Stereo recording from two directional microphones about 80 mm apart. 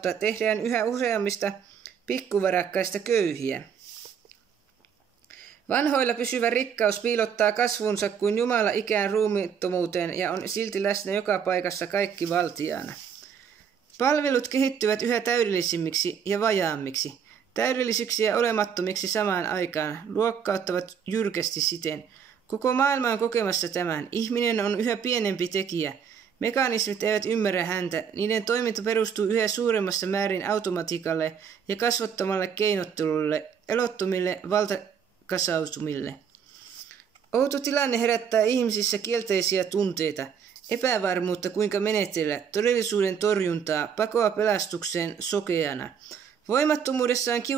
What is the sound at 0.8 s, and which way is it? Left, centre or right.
Speech, left.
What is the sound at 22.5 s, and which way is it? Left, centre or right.
Speech, left.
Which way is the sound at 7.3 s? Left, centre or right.
Left.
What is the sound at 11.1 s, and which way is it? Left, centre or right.
Speech, left.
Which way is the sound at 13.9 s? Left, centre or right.
Left.